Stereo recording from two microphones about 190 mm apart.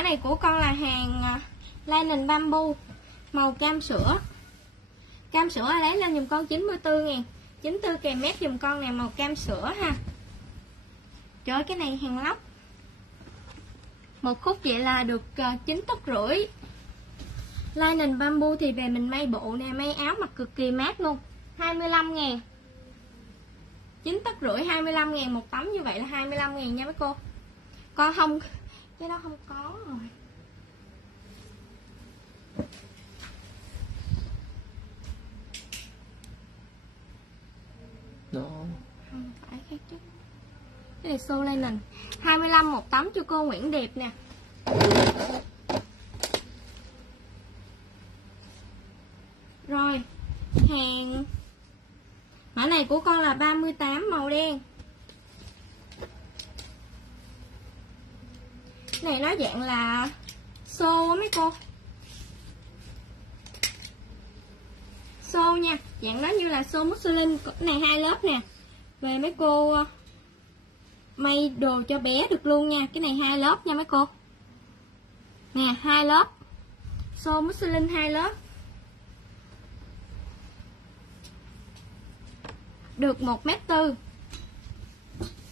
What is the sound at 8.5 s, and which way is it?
A woman's voice, 10° left (ahead or behind).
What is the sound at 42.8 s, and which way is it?
A woman's voice, 15° left (ahead or behind).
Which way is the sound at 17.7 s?
20° left (ahead or behind).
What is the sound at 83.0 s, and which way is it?
Speech, 20° left (ahead or behind).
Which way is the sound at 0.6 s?
15° left (ahead or behind).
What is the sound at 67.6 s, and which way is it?
Speech, 25° left (ahead or behind).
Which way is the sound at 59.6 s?
15° left (ahead or behind).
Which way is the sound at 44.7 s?
20° right (ahead or behind).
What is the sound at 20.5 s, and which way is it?
A woman's voice, centre (ahead or behind).